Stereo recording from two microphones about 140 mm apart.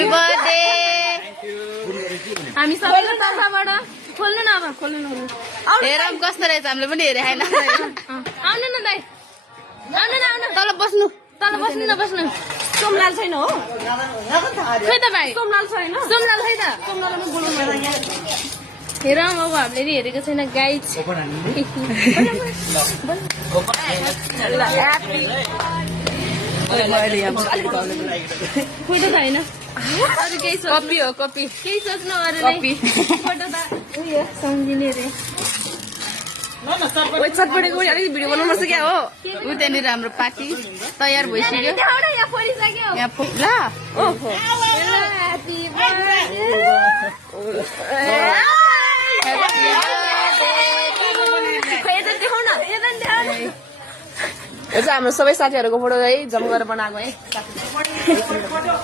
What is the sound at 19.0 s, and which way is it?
A woman's voice, 10° right (ahead or behind).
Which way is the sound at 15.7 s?
10° right (ahead or behind).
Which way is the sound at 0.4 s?
Centre (ahead or behind).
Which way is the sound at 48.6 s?
25° right (ahead or behind).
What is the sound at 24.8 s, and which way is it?
Speech, 20° right (ahead or behind).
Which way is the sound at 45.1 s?
25° right (ahead or behind).